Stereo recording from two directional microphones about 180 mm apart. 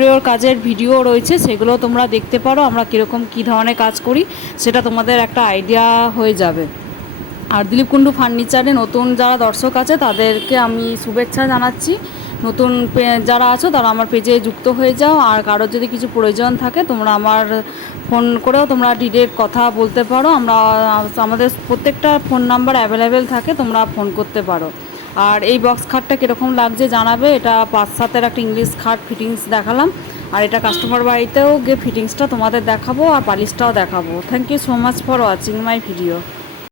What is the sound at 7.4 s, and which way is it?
Speech, 40° left (ahead or behind).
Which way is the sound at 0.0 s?
40° left (ahead or behind).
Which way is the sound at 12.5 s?
30° left (ahead or behind).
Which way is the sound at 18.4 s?
35° left (ahead or behind).